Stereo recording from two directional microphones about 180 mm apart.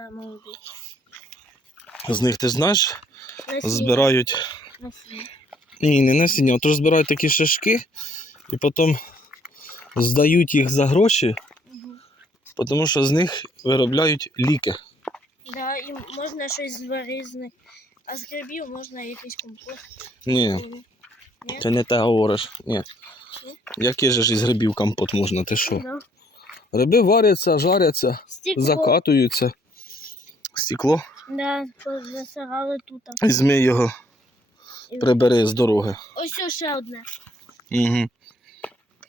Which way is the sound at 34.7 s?
25° left (ahead or behind).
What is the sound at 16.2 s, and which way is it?
Speech, 55° left (ahead or behind).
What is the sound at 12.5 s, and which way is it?
Speech, 25° left (ahead or behind).